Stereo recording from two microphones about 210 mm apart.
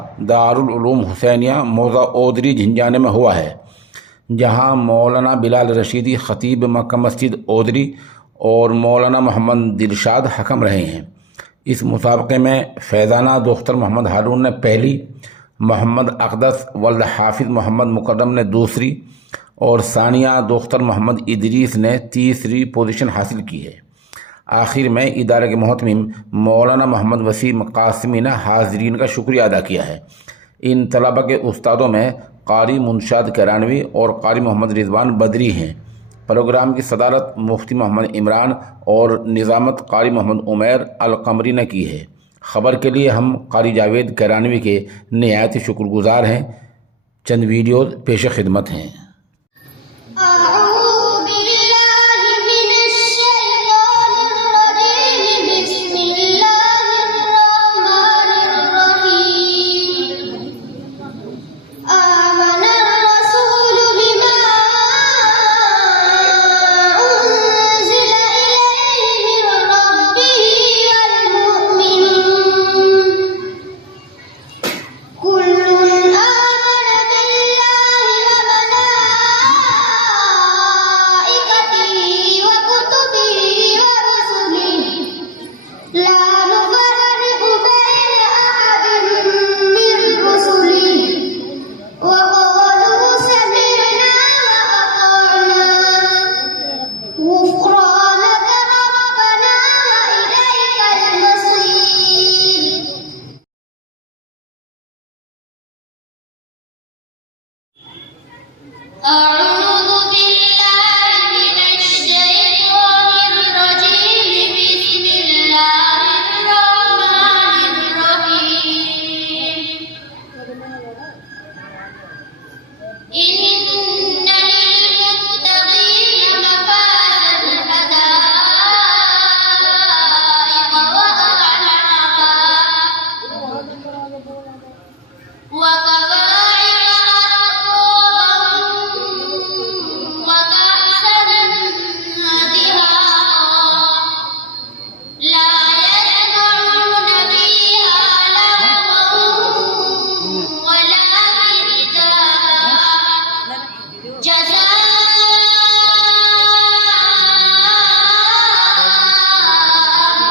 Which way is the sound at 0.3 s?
35° right (ahead or behind).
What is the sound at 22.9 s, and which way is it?
A man's voice, 35° right (ahead or behind).